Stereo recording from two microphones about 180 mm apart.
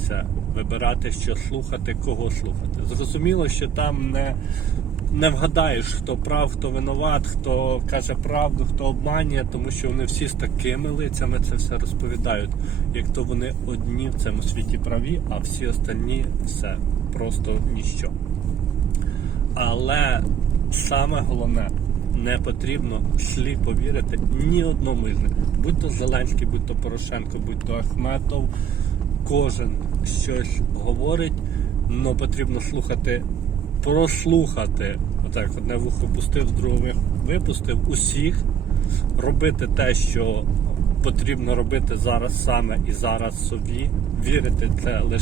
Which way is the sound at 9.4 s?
90° left.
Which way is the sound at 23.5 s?
75° left (ahead or behind).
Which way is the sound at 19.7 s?
65° left (ahead or behind).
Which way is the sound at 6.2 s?
70° left (ahead or behind).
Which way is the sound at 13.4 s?
75° left (ahead or behind).